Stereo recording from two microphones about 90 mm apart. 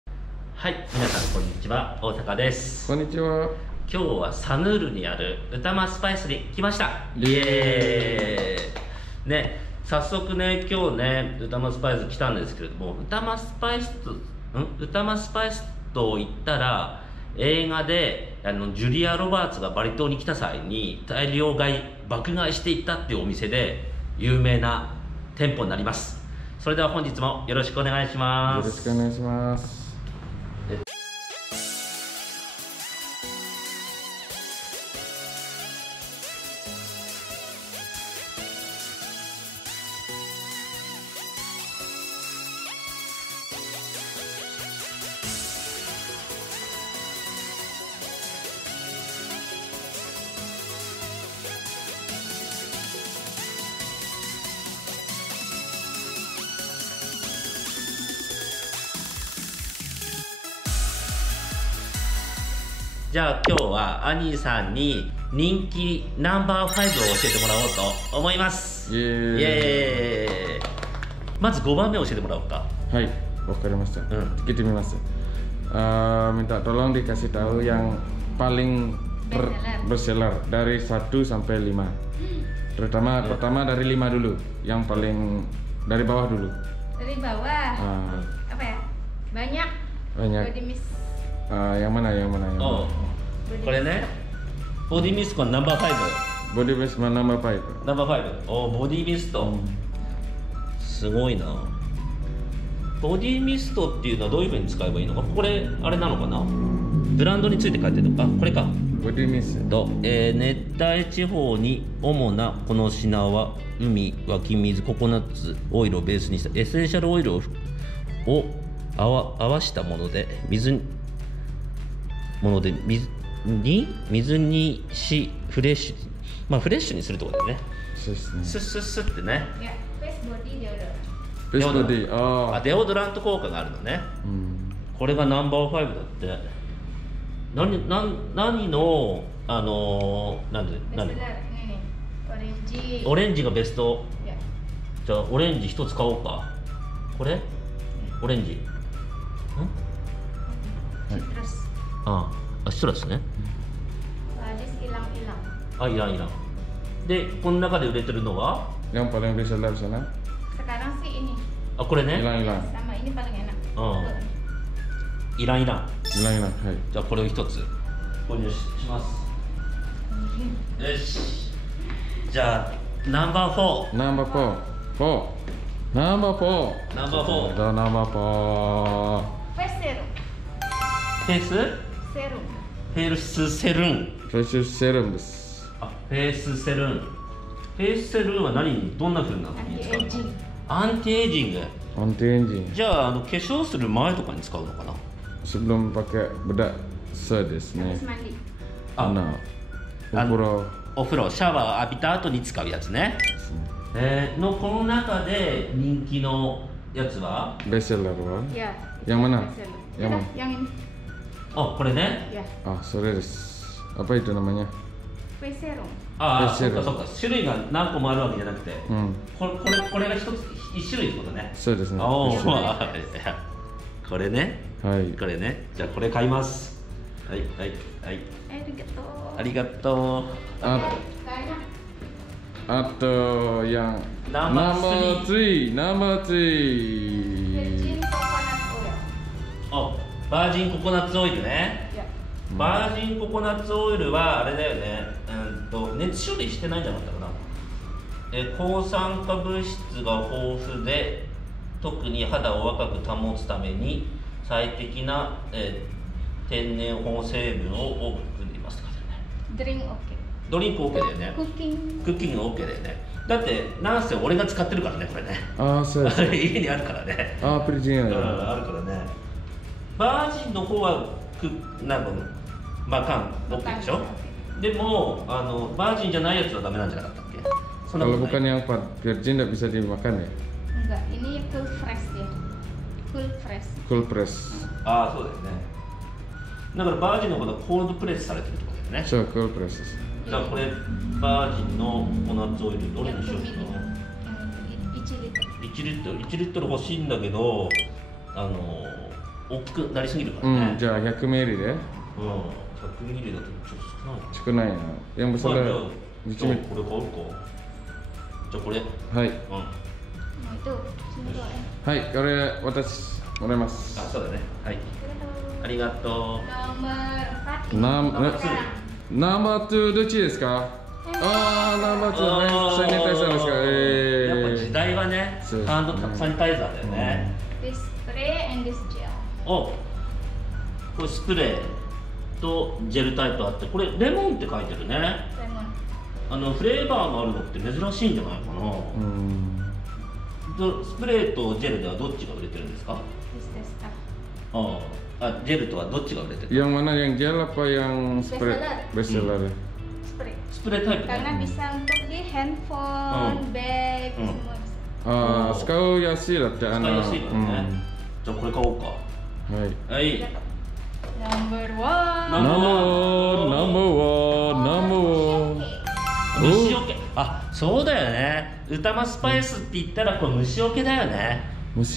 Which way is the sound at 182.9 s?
5° left (ahead or behind).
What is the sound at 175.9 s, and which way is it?
Speech, 30° left (ahead or behind).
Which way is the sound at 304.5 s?
20° right (ahead or behind).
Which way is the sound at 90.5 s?
10° left (ahead or behind).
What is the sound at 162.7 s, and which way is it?
Music, 5° left (ahead or behind).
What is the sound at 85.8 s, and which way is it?
Speech, 45° right (ahead or behind).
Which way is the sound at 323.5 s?
20° left (ahead or behind).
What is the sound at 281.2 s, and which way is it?
Speech, centre (ahead or behind).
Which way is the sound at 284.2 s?
15° right (ahead or behind).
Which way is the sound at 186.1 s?
10° left (ahead or behind).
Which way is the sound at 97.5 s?
5° left (ahead or behind).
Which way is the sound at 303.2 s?
10° left (ahead or behind).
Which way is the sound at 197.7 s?
5° left (ahead or behind).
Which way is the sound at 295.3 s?
5° left (ahead or behind).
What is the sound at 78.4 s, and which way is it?
Speech, 30° left (ahead or behind).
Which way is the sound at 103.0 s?
5° left (ahead or behind).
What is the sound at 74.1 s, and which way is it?
Speech, centre (ahead or behind).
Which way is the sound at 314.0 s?
10° left (ahead or behind).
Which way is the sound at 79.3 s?
15° left (ahead or behind).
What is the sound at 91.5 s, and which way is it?
Speech, 40° right (ahead or behind).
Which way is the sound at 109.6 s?
25° left (ahead or behind).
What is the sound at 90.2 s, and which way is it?
Speech, 25° left (ahead or behind).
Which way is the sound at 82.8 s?
30° left (ahead or behind).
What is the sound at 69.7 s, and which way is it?
Music, 5° left (ahead or behind).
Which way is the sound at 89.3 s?
10° left (ahead or behind).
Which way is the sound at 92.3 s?
5° left (ahead or behind).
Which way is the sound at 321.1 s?
Centre (ahead or behind).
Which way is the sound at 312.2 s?
30° right (ahead or behind).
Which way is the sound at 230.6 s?
10° left (ahead or behind).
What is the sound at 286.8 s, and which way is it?
Speech, 10° left (ahead or behind).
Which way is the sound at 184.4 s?
25° left (ahead or behind).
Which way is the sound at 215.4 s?
15° left (ahead or behind).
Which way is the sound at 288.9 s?
20° left (ahead or behind).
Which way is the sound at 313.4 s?
5° right (ahead or behind).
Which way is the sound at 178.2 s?
25° left (ahead or behind).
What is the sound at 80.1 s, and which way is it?
Speech, 25° left (ahead or behind).